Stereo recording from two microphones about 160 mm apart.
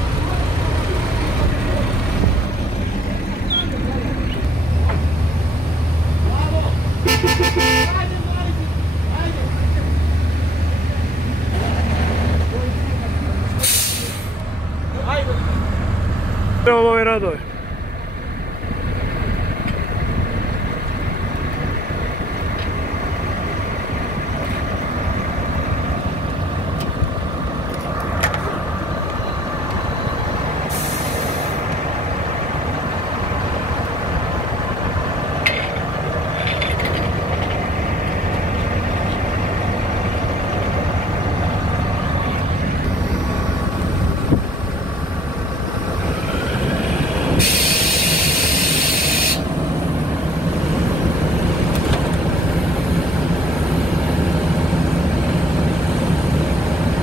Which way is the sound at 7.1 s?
60° right (ahead or behind).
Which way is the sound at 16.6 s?
10° left (ahead or behind).